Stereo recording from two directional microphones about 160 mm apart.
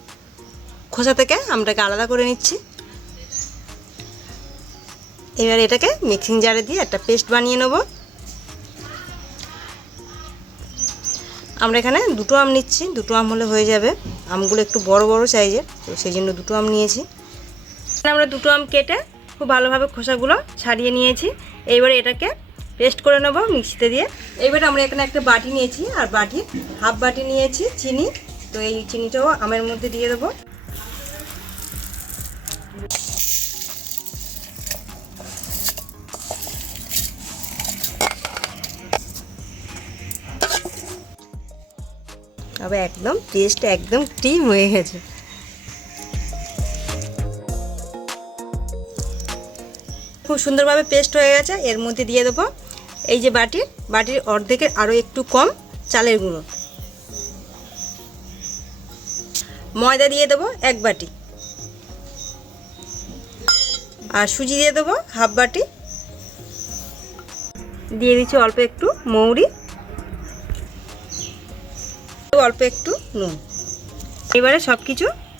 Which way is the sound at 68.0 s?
10° left (ahead or behind).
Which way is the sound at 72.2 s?
5° left (ahead or behind).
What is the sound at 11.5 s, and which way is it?
Speech, 10° left (ahead or behind).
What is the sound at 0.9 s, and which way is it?
Speech, 10° left (ahead or behind).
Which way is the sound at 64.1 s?
Centre (ahead or behind).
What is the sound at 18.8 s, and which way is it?
Speech, 10° left (ahead or behind).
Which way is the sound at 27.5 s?
30° left (ahead or behind).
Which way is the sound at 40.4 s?
20° left (ahead or behind).